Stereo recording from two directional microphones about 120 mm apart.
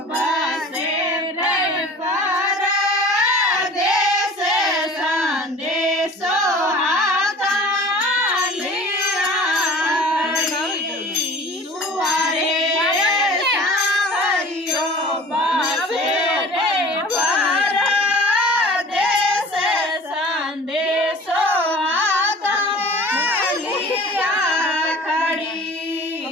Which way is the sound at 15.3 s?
5° right (ahead or behind).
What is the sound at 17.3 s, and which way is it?
Music, 10° left (ahead or behind).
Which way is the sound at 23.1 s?
15° right (ahead or behind).